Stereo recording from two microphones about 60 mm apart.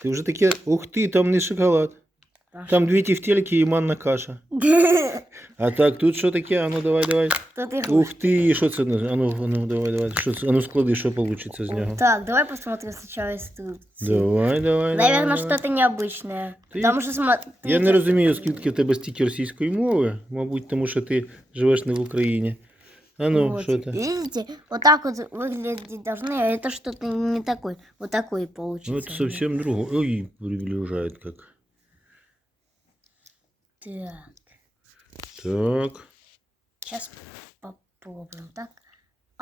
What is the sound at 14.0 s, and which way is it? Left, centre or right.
Speech, right.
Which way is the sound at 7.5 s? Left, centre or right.
Right.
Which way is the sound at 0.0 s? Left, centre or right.
Right.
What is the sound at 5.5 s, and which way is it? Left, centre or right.
Speech, right.